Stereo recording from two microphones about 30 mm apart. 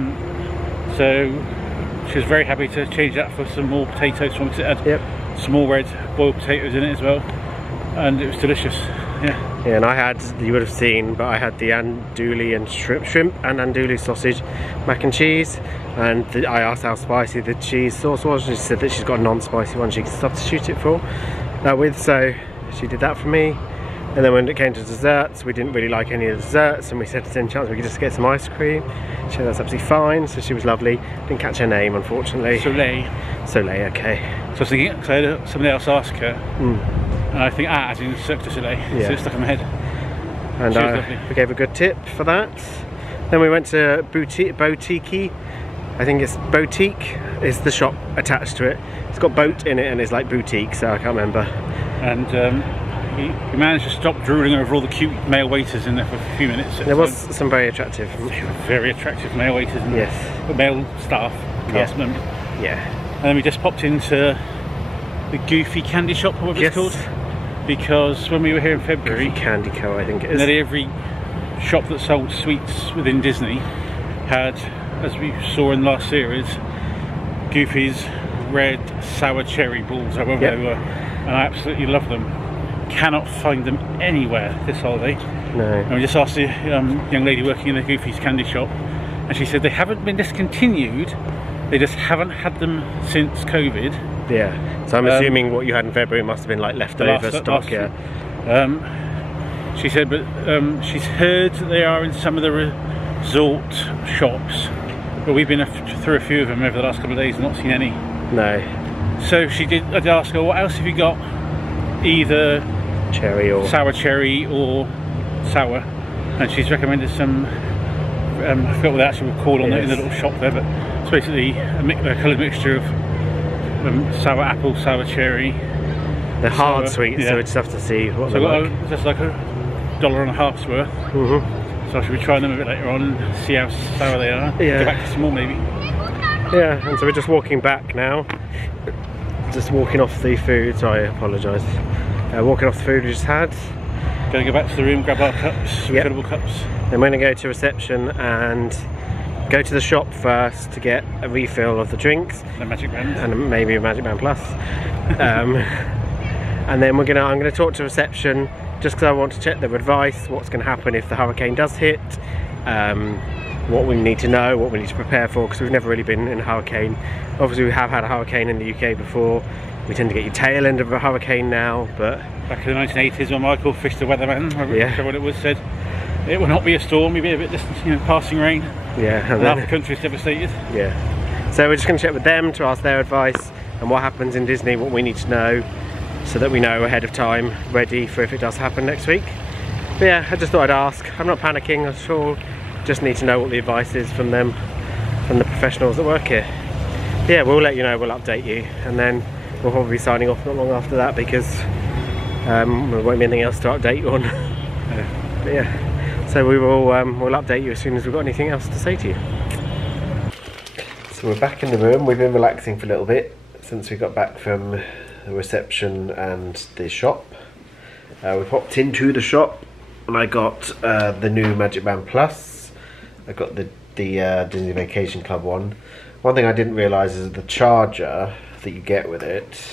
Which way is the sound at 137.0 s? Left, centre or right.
Centre.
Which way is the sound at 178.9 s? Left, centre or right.
Centre.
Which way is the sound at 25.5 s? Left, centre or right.
Centre.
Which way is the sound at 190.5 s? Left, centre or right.
Centre.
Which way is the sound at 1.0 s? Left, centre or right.
Centre.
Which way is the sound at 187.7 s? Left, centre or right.
Right.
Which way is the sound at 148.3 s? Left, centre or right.
Centre.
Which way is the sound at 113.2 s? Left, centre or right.
Centre.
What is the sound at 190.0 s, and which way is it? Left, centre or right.
Speech, right.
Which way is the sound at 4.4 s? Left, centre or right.
Centre.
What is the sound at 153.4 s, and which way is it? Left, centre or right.
Speech, centre.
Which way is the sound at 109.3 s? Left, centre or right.
Centre.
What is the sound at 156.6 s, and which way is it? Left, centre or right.
Speech, centre.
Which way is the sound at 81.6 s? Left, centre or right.
Centre.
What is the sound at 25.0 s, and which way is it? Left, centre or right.
Speech, left.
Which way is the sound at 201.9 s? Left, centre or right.
Centre.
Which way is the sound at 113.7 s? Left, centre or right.
Centre.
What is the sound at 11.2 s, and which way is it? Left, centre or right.
Speech, left.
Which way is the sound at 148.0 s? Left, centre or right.
Left.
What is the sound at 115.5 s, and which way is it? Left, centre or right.
Speech, centre.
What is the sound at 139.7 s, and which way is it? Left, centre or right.
Speech, centre.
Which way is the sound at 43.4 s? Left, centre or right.
Centre.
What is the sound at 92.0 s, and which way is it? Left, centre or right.
Speech, centre.